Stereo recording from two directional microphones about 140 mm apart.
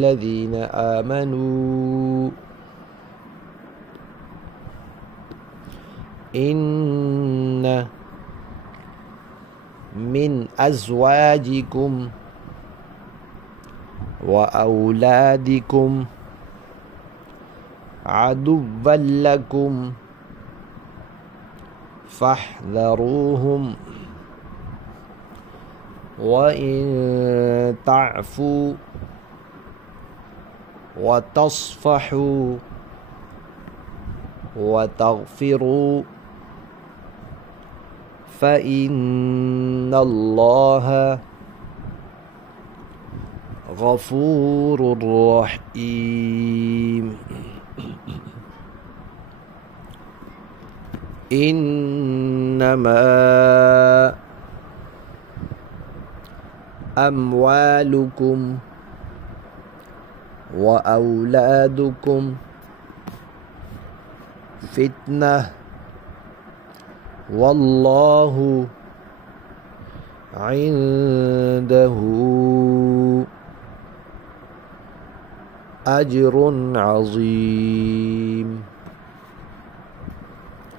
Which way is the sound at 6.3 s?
55° right (ahead or behind).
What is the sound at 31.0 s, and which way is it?
Speech, 70° right (ahead or behind).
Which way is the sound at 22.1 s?
45° right (ahead or behind).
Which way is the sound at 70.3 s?
70° right (ahead or behind).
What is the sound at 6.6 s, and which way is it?
Mantra, 35° right (ahead or behind).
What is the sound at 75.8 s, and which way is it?
Mantra, 80° right.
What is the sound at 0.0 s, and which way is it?
Mantra, 40° right (ahead or behind).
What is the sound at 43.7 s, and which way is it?
Speech, 85° right.